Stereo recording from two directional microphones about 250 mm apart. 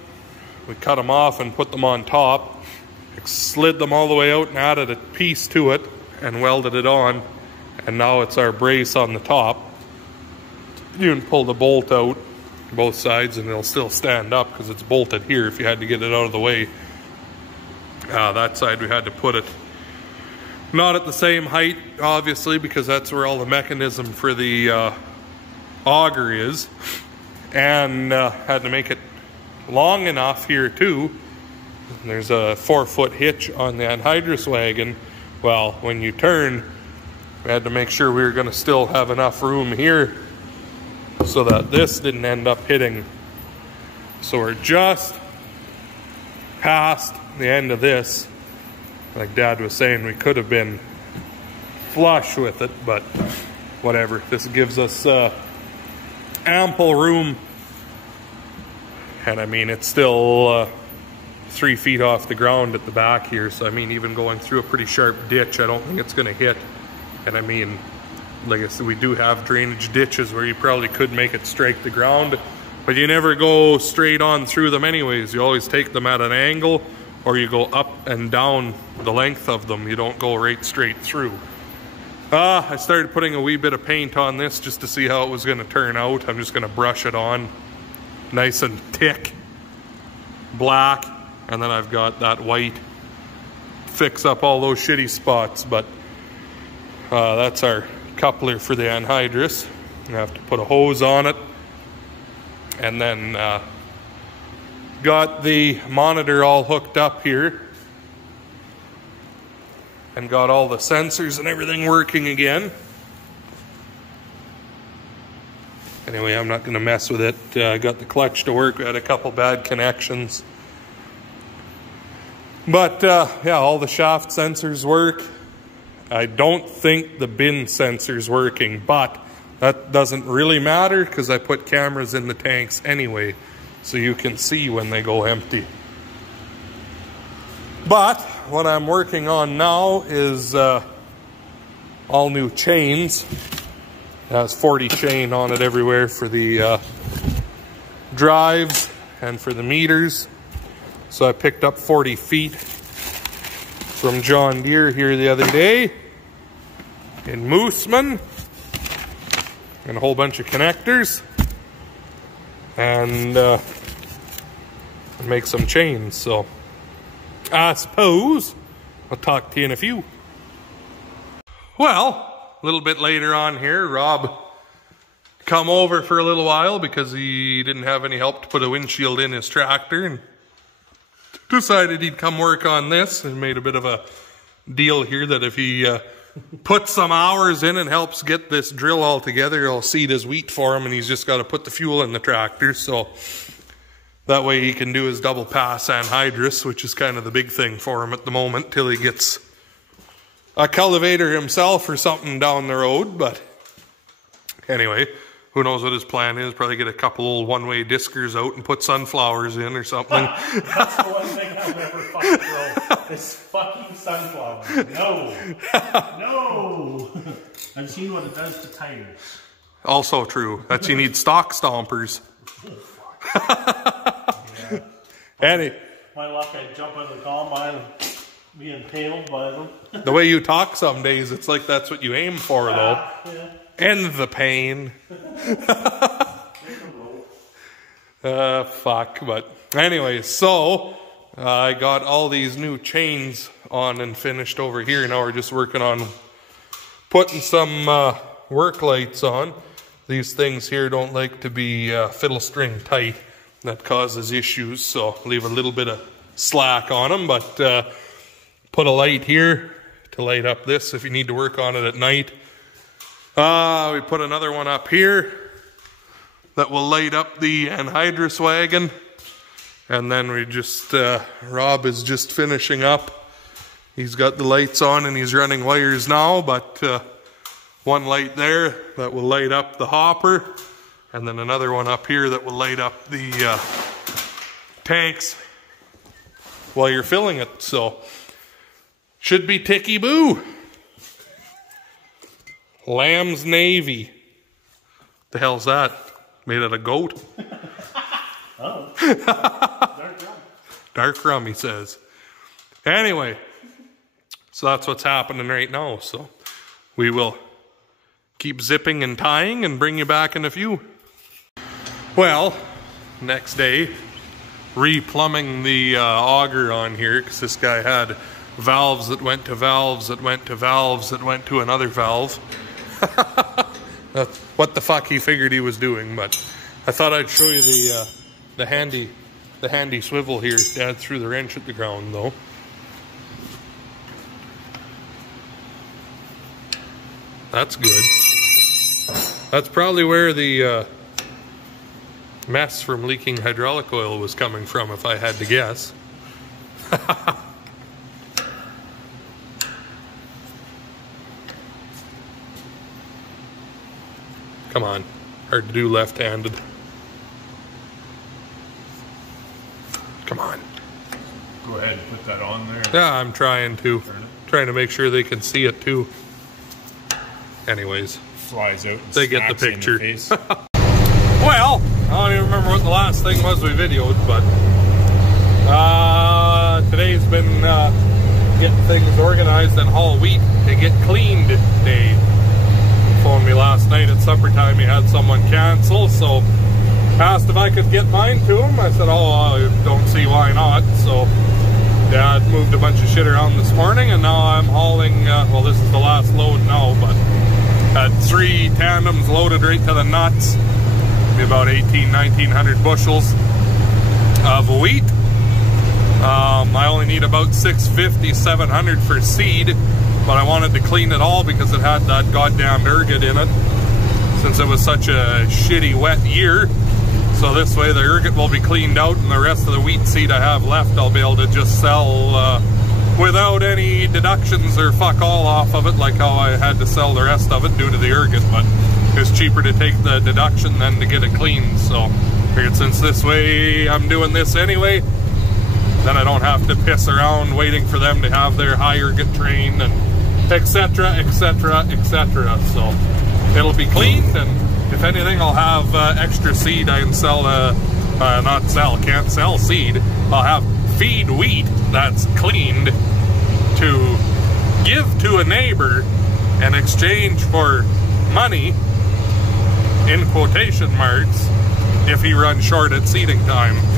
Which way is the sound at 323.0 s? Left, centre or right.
Centre.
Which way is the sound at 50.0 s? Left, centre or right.
Left.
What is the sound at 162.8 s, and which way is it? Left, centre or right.
Speech, left.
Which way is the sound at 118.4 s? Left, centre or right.
Left.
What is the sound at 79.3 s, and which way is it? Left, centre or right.
A man's voice, centre.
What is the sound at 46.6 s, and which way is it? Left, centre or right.
A man's voice, centre.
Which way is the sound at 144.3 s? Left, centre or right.
Centre.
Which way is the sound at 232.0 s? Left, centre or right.
Centre.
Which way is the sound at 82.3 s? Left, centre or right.
Centre.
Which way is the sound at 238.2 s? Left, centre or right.
Centre.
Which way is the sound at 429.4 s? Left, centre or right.
Centre.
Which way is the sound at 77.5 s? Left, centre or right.
Left.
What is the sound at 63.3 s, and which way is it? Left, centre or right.
Speech, centre.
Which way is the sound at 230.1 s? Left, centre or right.
Centre.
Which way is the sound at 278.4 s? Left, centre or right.
Centre.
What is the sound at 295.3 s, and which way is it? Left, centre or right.
Speech, centre.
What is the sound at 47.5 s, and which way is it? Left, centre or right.
Speech, left.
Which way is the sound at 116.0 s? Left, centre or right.
Centre.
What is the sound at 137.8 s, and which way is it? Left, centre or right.
A man's voice, centre.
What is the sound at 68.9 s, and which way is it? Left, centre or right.
Speech, left.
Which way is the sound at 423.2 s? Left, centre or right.
Centre.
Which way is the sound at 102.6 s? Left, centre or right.
Centre.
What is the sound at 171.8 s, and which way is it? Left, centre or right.
A man's voice, centre.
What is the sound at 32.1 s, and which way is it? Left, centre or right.
A man's voice, centre.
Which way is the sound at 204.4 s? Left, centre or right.
Centre.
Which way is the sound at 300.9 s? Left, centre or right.
Centre.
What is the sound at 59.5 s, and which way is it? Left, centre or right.
Speech, centre.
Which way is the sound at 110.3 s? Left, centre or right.
Left.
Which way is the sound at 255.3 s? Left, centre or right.
Centre.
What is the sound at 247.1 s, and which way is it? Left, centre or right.
A man's voice, centre.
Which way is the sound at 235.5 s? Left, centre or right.
Centre.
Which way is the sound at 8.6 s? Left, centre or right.
Centre.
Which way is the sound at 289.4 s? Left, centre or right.
Centre.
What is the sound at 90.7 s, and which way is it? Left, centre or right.
A man's voice, centre.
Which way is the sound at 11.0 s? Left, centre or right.
Centre.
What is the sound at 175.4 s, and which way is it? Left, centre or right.
A man's voice, centre.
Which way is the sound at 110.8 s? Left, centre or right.
Centre.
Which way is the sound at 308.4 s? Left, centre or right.
Centre.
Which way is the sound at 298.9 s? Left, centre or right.
Centre.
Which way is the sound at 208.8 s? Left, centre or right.
Centre.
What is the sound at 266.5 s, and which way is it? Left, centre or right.
A man's voice, centre.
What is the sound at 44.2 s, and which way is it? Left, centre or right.
A man's voice, centre.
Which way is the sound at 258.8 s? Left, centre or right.
Centre.